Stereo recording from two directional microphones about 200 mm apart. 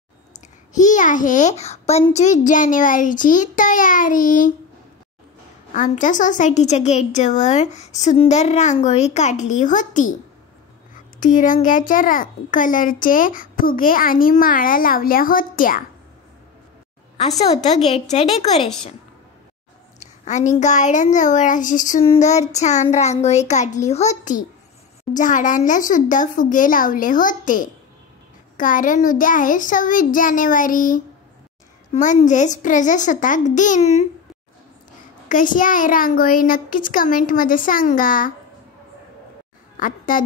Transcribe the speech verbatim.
ही आहे पंचवीस जानेवारीची तयारी. आमच्या सोसायटीच्या गेटजवळ सुंदर रांगोळी काढली होती. तिरंग्याच्या रा कलरचे फुगे आणि माळा लावल्या होत्या. असं होतं गेटचं डेकोरेशन. आणि गार्डन जवळ अशी सुंदर छान रांगोळी काढली होती. झाडांना सुद्धा फुगे लावले होते, कारण उद्या आहे सव्वीस जानेवारी म्हणजेच प्रजासत्ताक दिन. कशी आहे रांगोळी नक्कीच कमेंटमध्ये सांगा. आता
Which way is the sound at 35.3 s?
40° left (ahead or behind).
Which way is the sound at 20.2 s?
35° left (ahead or behind).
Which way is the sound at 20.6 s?
40° left (ahead or behind).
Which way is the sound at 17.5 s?
35° left (ahead or behind).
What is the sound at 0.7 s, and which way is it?
A child's voice, 40° left (ahead or behind).